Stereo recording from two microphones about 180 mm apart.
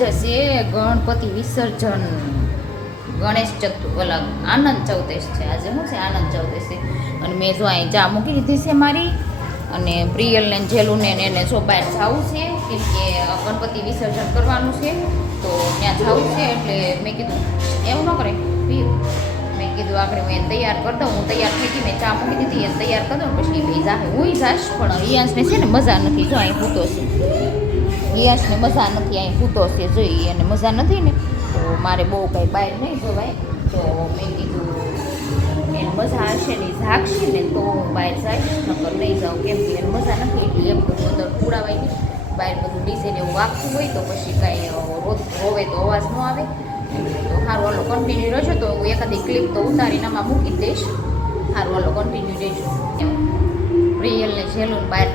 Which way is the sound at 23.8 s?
Centre (ahead or behind).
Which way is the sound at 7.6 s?
5° right (ahead or behind).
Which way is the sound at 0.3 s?
20° left (ahead or behind).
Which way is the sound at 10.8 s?
5° right (ahead or behind).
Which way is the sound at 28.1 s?
15° right (ahead or behind).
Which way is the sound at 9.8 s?
Centre (ahead or behind).